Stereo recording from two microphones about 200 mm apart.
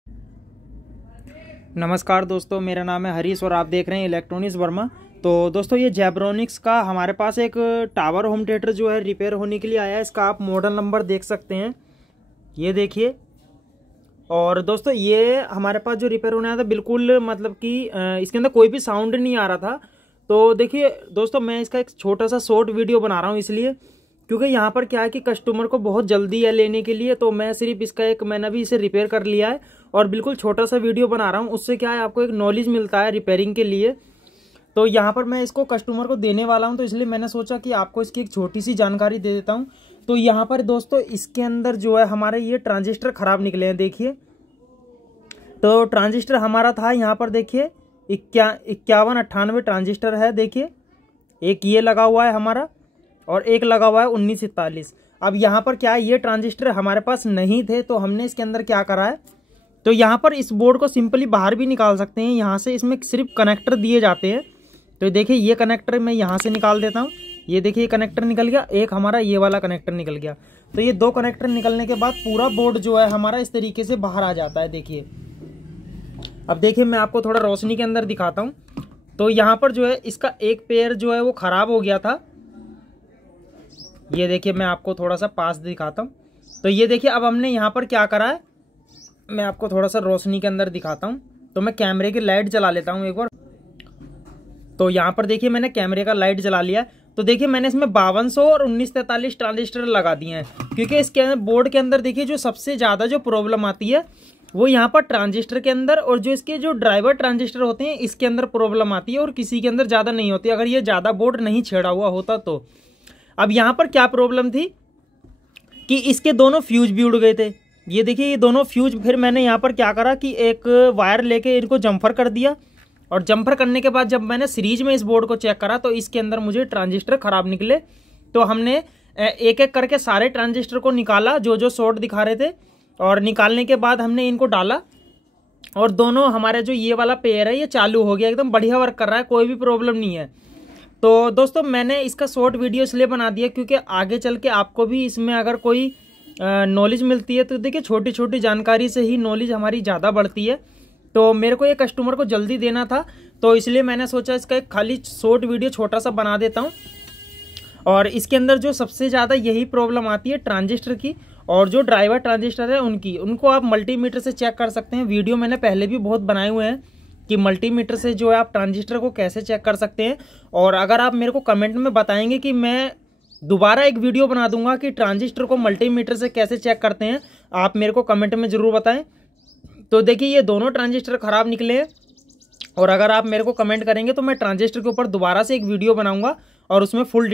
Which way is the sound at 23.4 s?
10° right (ahead or behind).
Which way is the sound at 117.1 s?
Centre (ahead or behind).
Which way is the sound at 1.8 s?
5° right (ahead or behind).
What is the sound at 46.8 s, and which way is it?
Speech, 15° left (ahead or behind).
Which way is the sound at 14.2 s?
5° right (ahead or behind).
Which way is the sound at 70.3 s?
10° left (ahead or behind).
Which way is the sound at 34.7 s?
10° left (ahead or behind).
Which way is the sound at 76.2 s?
20° left (ahead or behind).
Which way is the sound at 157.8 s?
Centre (ahead or behind).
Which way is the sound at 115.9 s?
5° left (ahead or behind).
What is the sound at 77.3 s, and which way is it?
Speech, 5° left (ahead or behind).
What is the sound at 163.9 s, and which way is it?
Speech, 5° right (ahead or behind).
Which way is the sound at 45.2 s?
15° left (ahead or behind).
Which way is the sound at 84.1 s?
5° left (ahead or behind).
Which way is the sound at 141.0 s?
Centre (ahead or behind).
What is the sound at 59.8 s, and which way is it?
Speech, centre (ahead or behind).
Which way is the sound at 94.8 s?
5° left (ahead or behind).